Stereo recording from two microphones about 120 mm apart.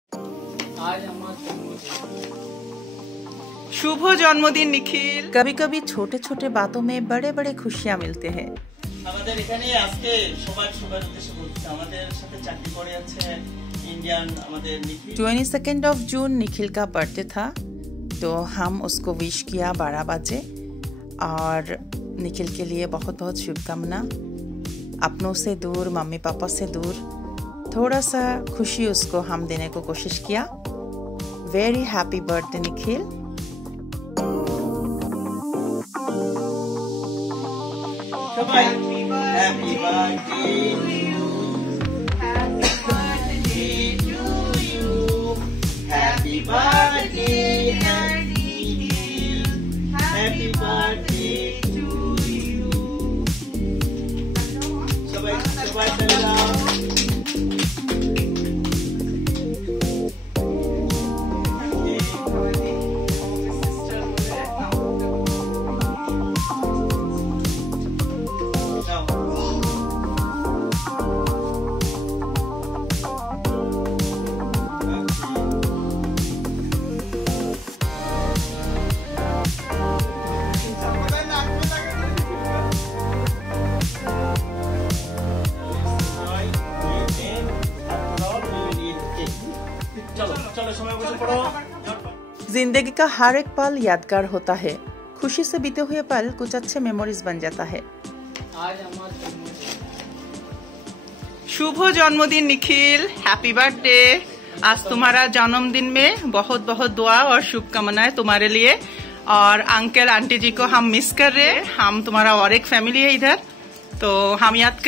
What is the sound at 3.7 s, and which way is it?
Speech, 15° right (ahead or behind).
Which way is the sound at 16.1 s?
15° right (ahead or behind).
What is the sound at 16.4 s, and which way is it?
Speech, 5° right (ahead or behind).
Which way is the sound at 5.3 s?
Centre (ahead or behind).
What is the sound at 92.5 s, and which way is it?
A woman's voice, 5° left (ahead or behind).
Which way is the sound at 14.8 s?
5° left (ahead or behind).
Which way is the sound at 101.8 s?
15° right (ahead or behind).